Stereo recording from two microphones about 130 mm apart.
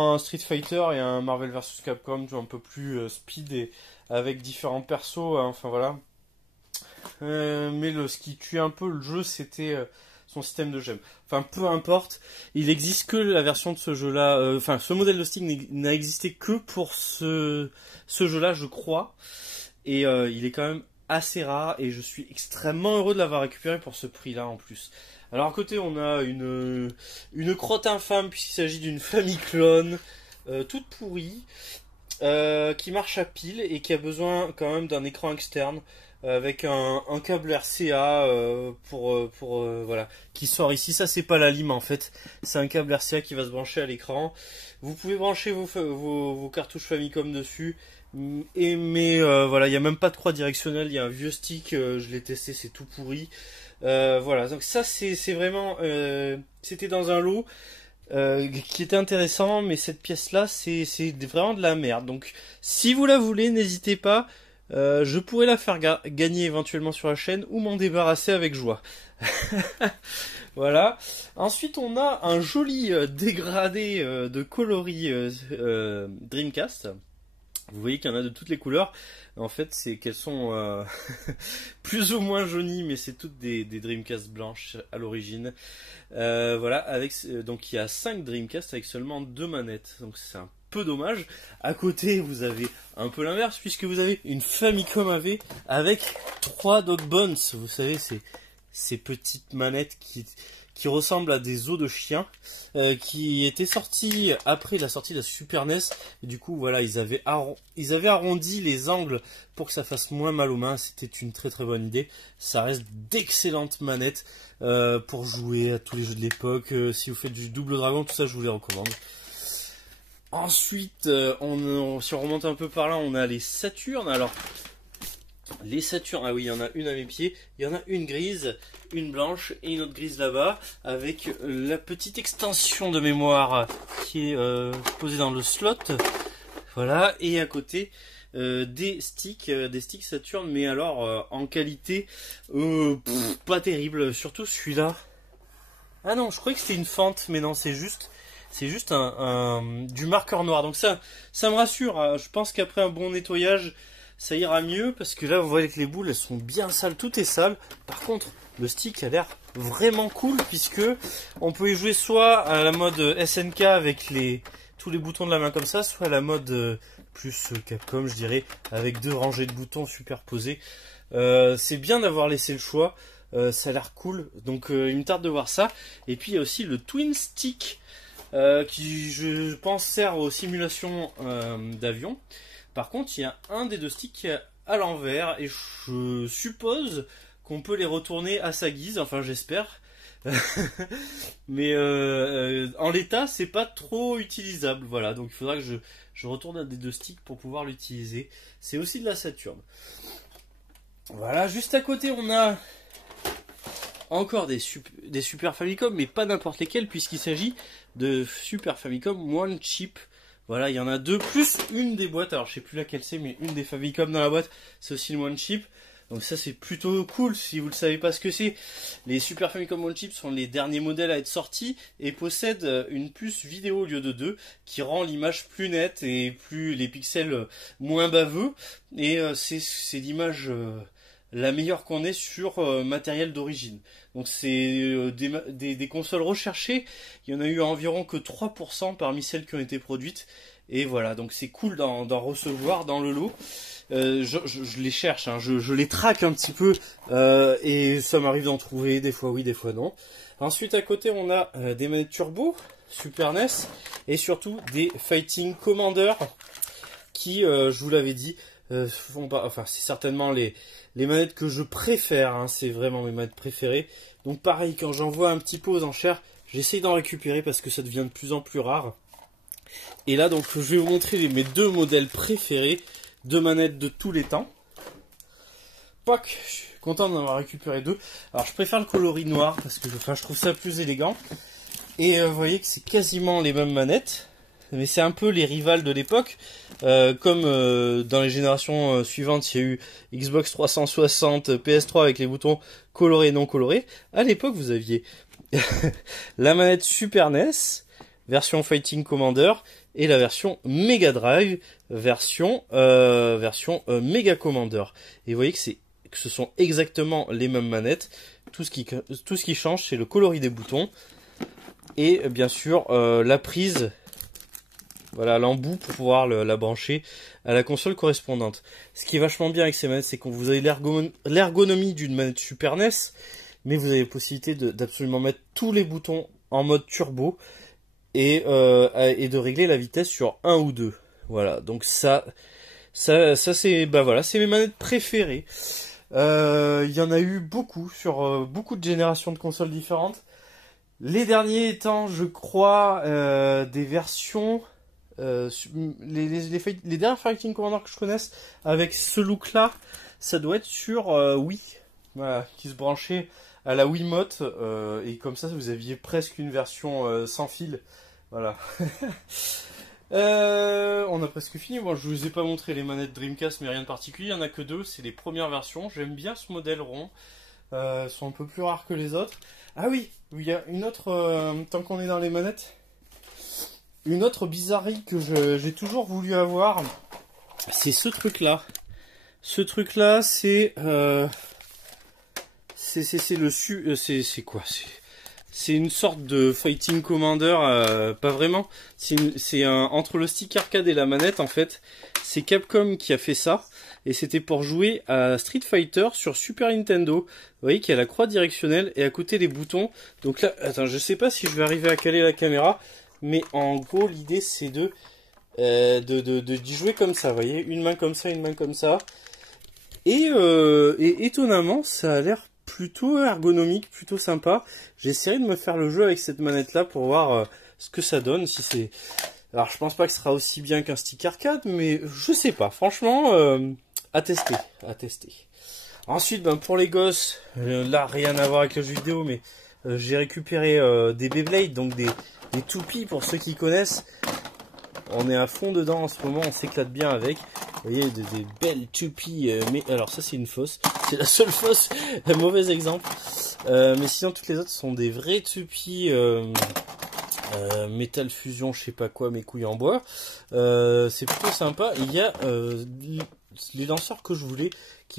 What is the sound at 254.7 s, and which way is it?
Speech, 45° right (ahead or behind).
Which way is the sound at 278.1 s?
15° right (ahead or behind).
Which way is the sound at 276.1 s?
45° right (ahead or behind).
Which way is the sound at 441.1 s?
30° right (ahead or behind).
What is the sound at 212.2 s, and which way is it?
Speech, 10° right (ahead or behind).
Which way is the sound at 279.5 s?
25° right (ahead or behind).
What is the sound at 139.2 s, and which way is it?
Speech, 20° right (ahead or behind).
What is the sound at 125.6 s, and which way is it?
Speech, centre (ahead or behind).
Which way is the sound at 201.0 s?
25° right (ahead or behind).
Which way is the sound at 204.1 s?
Centre (ahead or behind).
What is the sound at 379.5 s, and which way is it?
Speech, 15° right (ahead or behind).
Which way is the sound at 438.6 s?
45° right (ahead or behind).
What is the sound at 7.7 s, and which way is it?
Speech, 5° right (ahead or behind).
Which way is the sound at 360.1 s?
45° right (ahead or behind).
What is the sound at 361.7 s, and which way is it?
Speech, 5° right (ahead or behind).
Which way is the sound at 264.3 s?
30° right (ahead or behind).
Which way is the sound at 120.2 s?
45° right (ahead or behind).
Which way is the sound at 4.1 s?
Centre (ahead or behind).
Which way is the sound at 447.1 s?
30° right (ahead or behind).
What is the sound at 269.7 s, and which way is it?
Speech, 55° right (ahead or behind).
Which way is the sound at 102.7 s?
40° right (ahead or behind).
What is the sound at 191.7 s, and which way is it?
Speech, 10° right (ahead or behind).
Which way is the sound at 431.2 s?
15° right (ahead or behind).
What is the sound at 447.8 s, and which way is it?
Speech, 45° right (ahead or behind).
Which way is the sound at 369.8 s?
15° right (ahead or behind).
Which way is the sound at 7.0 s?
15° right (ahead or behind).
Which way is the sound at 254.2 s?
30° right (ahead or behind).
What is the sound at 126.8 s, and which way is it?
Speech, centre (ahead or behind).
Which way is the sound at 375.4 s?
20° right (ahead or behind).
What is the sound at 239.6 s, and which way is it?
Speech, centre (ahead or behind).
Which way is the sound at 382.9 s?
25° right (ahead or behind).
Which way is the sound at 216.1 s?
15° right (ahead or behind).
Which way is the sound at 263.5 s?
45° right (ahead or behind).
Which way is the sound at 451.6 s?
40° right (ahead or behind).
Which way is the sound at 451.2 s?
10° right (ahead or behind).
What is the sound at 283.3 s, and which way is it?
Speech, 10° right (ahead or behind).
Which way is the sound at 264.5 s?
40° right (ahead or behind).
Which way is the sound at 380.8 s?
50° right (ahead or behind).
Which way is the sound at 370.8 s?
40° right (ahead or behind).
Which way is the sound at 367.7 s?
30° right (ahead or behind).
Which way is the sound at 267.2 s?
60° right (ahead or behind).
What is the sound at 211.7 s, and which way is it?
Speech, 30° right (ahead or behind).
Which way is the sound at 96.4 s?
35° right (ahead or behind).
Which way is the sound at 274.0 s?
30° right (ahead or behind).